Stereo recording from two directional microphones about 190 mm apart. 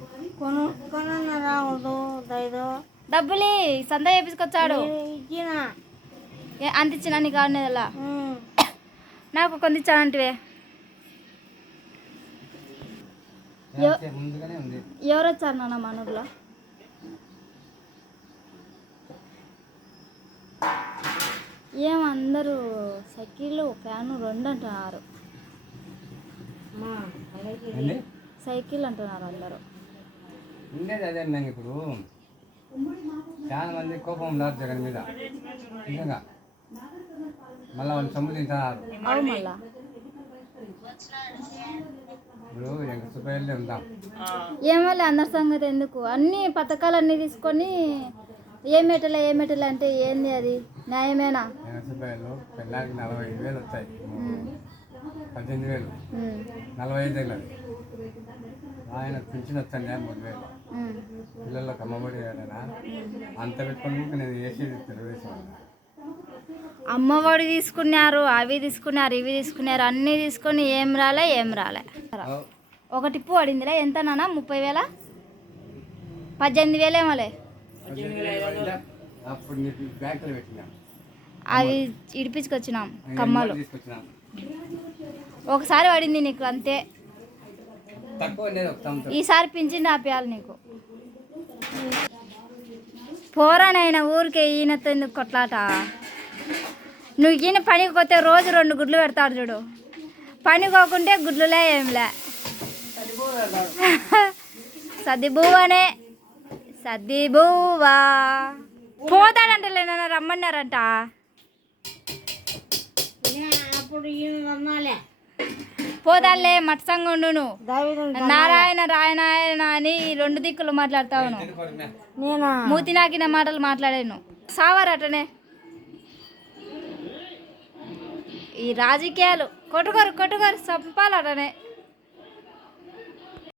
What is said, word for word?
డబ్బులు సంద చేపించుకొచ్చాడు అంత ఇచ్చిన నీకు కావనేదలా నాకు కొంత ఇచ్చానంటివే ఎవరు వచ్చారు నాన్న మనూరులో ఏమందరూ సైకిళ్ళు ఫ్యాను రెండు అంటున్నారు సైకిల్ అంటున్నారు అందరూ ఉండేది అదే ఇప్పుడు చాలా మంది కోపం ఉన్నారు జగన్ మీద నిజంగా మళ్ళీ వాళ్ళు సొమ్ము తింటున్నారు మళ్ళా ఇప్పుడు సుబ్బయ్య ఉందాం ఏమోలే అందరి సంగతి ఎందుకు అన్ని పథకాలు అన్నీ తీసుకొని ఏమేటలే ఏమేటలే అంటే ఏంది అది న్యాయమేనా సుబ్బయ్యలు పిల్లలకి నలభై ఐదు వేలు వచ్చాయి పద్దెనిమిది వేలు నలభై ఐదు వేలు అది ఆయన పింఛన్ వచ్చాను మూడు వేలు పిల్లలకు అమ్మఒడి అంత పెట్టుకొని నేను వేసేది తెలుగుదేశం అమ్మఒడి తీసుకున్నారు అవి తీసుకున్నారు ఇవి తీసుకున్నారు అన్నీ తీసుకొని ఏం రాలే ఏం రాలే ఒక టిప్పు పడిందిలే ఎంత నాన్న ముప్పై వేల పద్దెనిమిది వేలేమోలే అవి ఇడిపించుకొచ్చినాం కమ్మలు ఒకసారి పడింది నీకు అంతే ఈసారి పింఛన్ ఆపేయాలి నీకు పోరానైనా ఊరికే ఈయనతో ఎందుకు కొట్లాట నువ్వు ఈయన పనికి పోతే రోజు రెండు గుడ్లు పెడతాడు చూడు పని పోకుంటే గుడ్లులే ఏంలే సదిబువనే సదిబువా పోతాడంటలేనా రమ్మన్నారంట పోదాలే మత్సంగా ఉండు నువ్వు నారాయణ రాయనాయన అని రెండు దిక్కులు మాట్లాడతావు నువ్వు మూతి నాకిన మాటలు మాట్లాడాను సావారటనే ఈ రాజకీయాలు కొట్టుకోరు కొట్టుకోరు చంపాలటనే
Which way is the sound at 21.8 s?
30° right (ahead or behind).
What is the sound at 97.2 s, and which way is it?
A woman's voice, 5° left (ahead or behind).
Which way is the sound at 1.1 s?
15° right (ahead or behind).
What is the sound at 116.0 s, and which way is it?
Speech, centre (ahead or behind).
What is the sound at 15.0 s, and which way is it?
A woman's voice, 30° right (ahead or behind).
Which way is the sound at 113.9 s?
40° right (ahead or behind).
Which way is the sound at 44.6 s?
15° right (ahead or behind).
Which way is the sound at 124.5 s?
20° right (ahead or behind).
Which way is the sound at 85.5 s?
5° right (ahead or behind).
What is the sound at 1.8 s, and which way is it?
A woman's voice, centre (ahead or behind).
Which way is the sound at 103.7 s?
5° left (ahead or behind).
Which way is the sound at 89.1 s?
5° right (ahead or behind).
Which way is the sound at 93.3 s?
10° left (ahead or behind).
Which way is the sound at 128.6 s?
15° right (ahead or behind).